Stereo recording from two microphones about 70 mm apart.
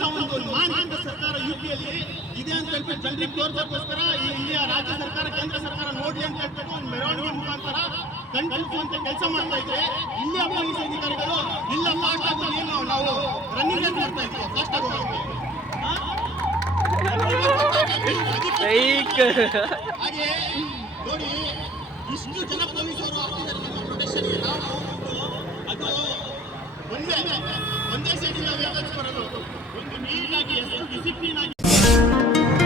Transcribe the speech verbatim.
ಒಂದು ಮಾನದಂಡ ಸರ್ಕಾರ ಯುಪಿಯಲ್ಲಿ ಇದೆ ಅಂತ ಹೇಳ್ಬಿಟ್ಟು ಜನರಿಗೆ ತೋರಿಸೋಕ್ಕೋಸ್ಕರ ಇಲ್ಲಿ ರಾಜ್ಯ ಸರ್ಕಾರ ಕೇಂದ್ರ ಸರ್ಕಾರ ನೋಡ್ಲಿ ಅಂತ ಹೇಳ್ಬಿಟ್ಟು ಒಂದು ಮೆರವಣಿಗೆ ಮುಖಾಂತರ ಕಣ್ತುಂಬುವಂತೆ ಕೆಲಸ ಮಾಡ್ತಾ ಇದ್ರೆ ಇಲ್ಲಿ ಪೊಲೀಸ್ ಅಧಿಕಾರಿಗಳು ಇಲ್ಲ ಫಾಸ್ಟ್ ಆಗೋದು ಏನು ನಾವು ರನ್ನಿಂಗ್ ರೇಸ್ ಮಾಡ್ತಾ ಇದ್ವಿ ಫಾಸ್ಟ್ ಆಗೋದು ಹಾಗೆ ನೋಡಿ ಇಷ್ಟು ಜನ ಪೊಲೀಸರು ಆಗ್ತಿದ್ದಾರೆ ನಮ್ಮ ಪ್ರೊಟೆಕ್ಷನ್ಗೆ ನಾವು ಅದು ಒಂದೇ ಒಂದೇ ಸೈಡಿಂದ ವೆಹಿಕಲ್ಸ್ ಬರೋದು ಒಂದು ನೀಟಾಗಿ ಎಷ್ಟು ಡಿಸಿಪ್ಲಿನ್ ಆಗಿ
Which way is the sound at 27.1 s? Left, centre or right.
Right.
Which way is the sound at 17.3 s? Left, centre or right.
Right.